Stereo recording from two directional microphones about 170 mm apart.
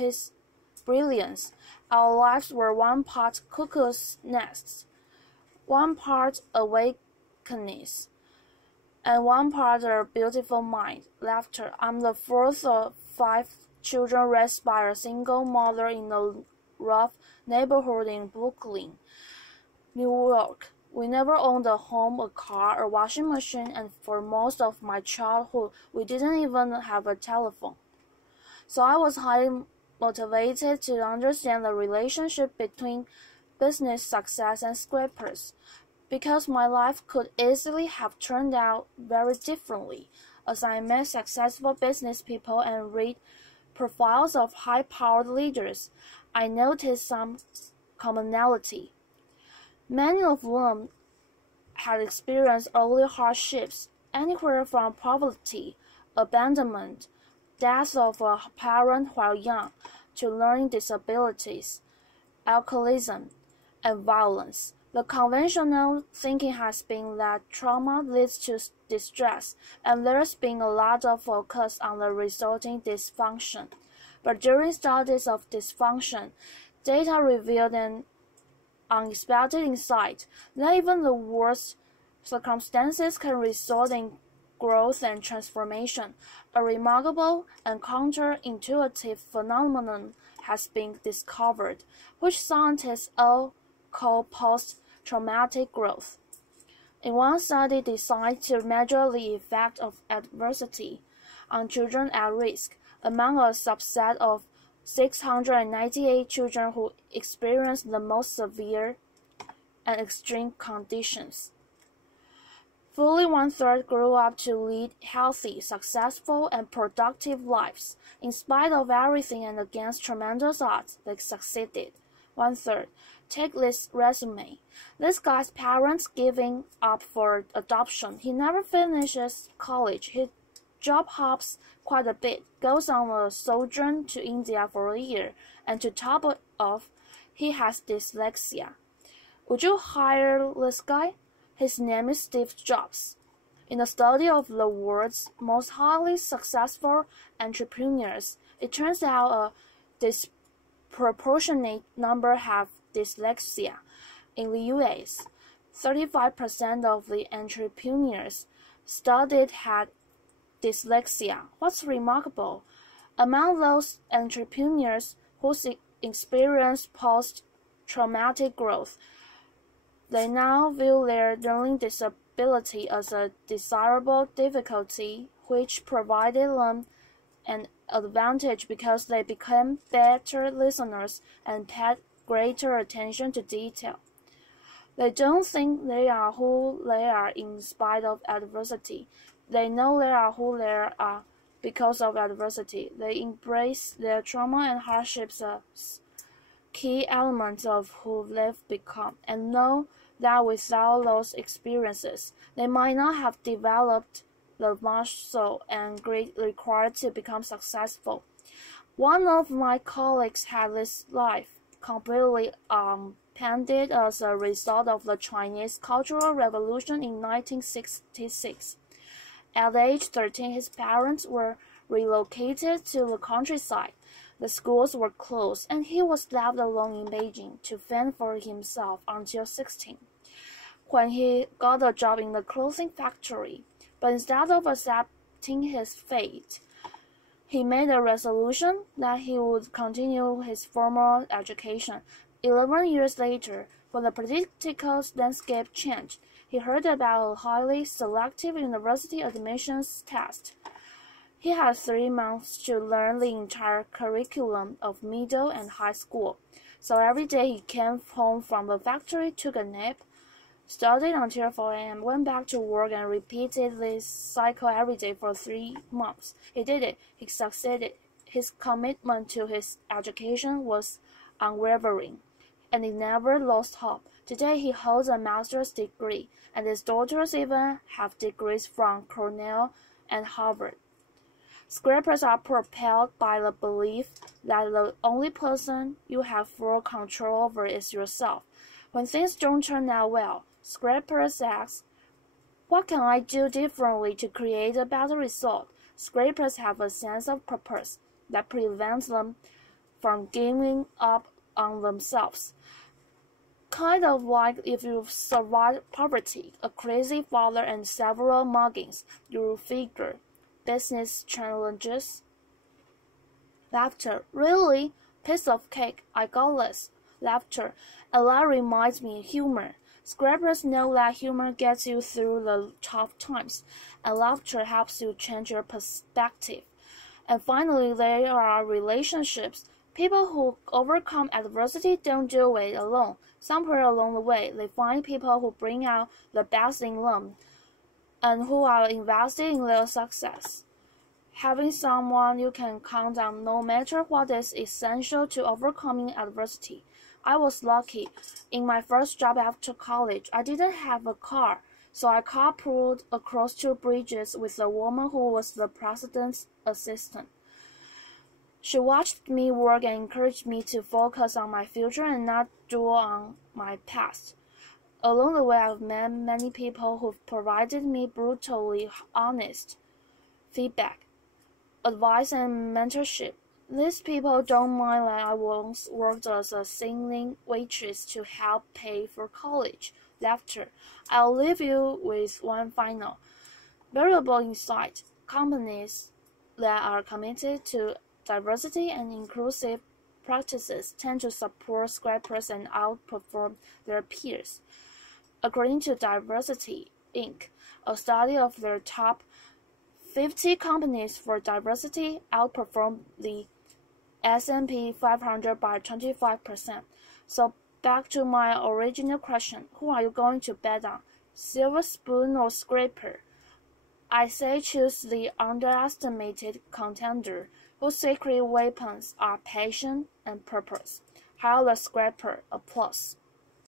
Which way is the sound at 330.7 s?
35° left (ahead or behind).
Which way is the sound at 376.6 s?
35° left (ahead or behind).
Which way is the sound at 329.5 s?
35° left (ahead or behind).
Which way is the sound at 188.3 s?
30° left (ahead or behind).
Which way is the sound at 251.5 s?
30° left (ahead or behind).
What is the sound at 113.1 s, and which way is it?
A woman's voice, 30° left (ahead or behind).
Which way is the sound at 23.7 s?
25° left (ahead or behind).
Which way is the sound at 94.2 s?
30° left (ahead or behind).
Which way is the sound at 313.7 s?
35° left (ahead or behind).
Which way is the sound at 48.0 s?
30° left (ahead or behind).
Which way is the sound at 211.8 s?
30° left (ahead or behind).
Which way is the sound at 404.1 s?
35° left (ahead or behind).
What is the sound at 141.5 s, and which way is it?
Speech, 30° left (ahead or behind).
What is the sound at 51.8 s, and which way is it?
A woman's voice, 30° left (ahead or behind).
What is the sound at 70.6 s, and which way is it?
A woman's voice, 30° left (ahead or behind).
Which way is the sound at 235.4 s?
35° left (ahead or behind).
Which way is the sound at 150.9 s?
25° left (ahead or behind).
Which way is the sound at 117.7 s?
30° left (ahead or behind).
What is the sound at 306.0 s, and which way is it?
A woman's voice, 30° left (ahead or behind).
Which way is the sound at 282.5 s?
30° left (ahead or behind).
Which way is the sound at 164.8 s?
30° left (ahead or behind).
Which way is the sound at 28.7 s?
25° left (ahead or behind).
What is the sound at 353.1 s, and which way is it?
Speech, 40° left (ahead or behind).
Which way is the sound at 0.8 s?
25° left (ahead or behind).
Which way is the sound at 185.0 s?
30° left (ahead or behind).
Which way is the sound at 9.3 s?
25° left (ahead or behind).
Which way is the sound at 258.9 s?
30° left (ahead or behind).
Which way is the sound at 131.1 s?
30° left (ahead or behind).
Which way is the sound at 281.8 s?
35° left (ahead or behind).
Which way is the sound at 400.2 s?
35° left (ahead or behind).